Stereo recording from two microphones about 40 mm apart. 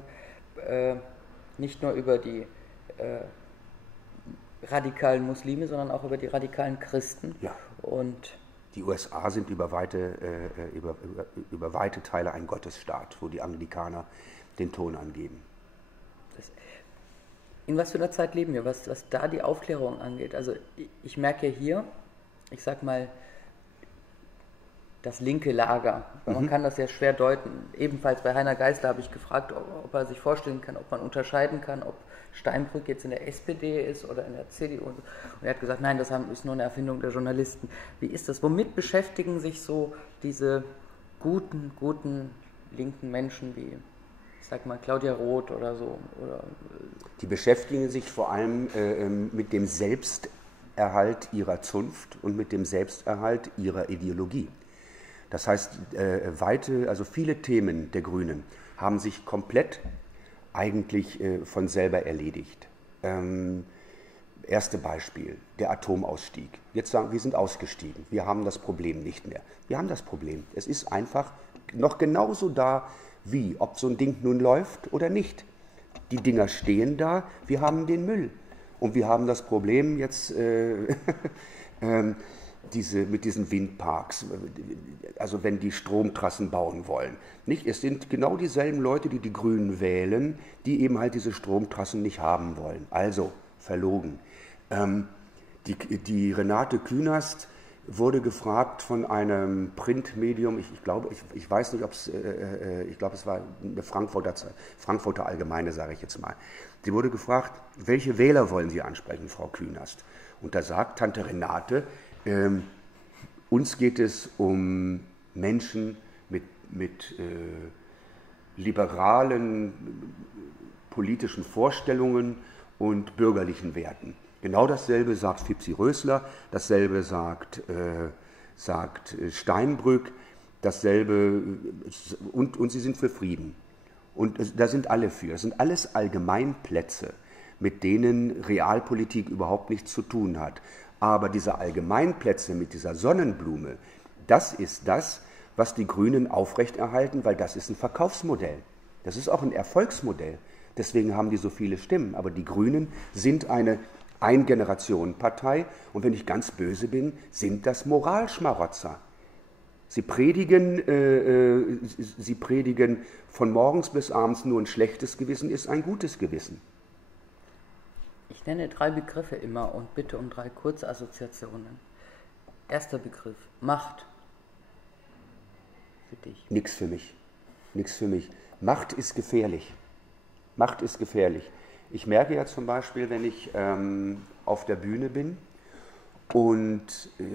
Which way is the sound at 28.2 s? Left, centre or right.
Left.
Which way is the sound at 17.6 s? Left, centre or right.
Left.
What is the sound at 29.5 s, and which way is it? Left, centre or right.
A man's voice, left.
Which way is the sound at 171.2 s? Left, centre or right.
Left.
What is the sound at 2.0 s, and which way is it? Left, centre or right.
Speech, left.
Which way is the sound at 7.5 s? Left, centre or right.
Left.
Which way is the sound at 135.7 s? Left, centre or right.
Right.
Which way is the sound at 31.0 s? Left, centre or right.
Left.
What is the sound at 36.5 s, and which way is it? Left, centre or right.
Speech, left.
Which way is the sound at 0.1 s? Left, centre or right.
Left.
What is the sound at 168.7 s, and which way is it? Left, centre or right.
Speech, left.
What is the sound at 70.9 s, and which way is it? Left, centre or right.
Speech, centre.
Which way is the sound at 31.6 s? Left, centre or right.
Left.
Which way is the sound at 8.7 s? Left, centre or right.
Right.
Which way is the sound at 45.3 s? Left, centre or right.
Left.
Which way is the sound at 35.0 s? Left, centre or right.
Left.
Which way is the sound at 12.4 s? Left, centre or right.
Centre.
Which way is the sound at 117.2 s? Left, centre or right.
Right.